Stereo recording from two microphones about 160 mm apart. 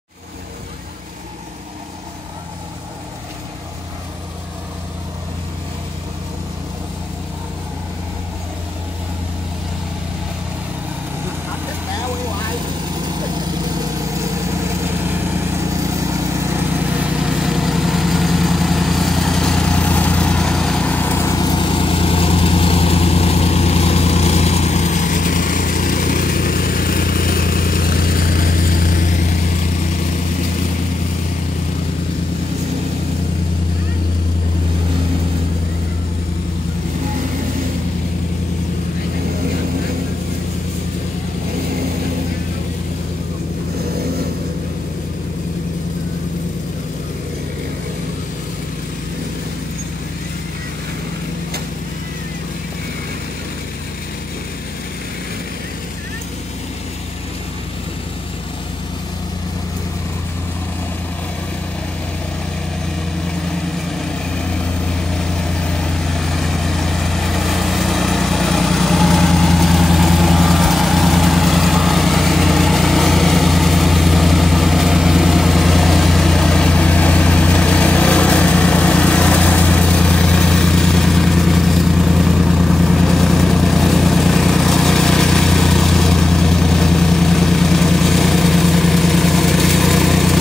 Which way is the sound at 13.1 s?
25° right (ahead or behind).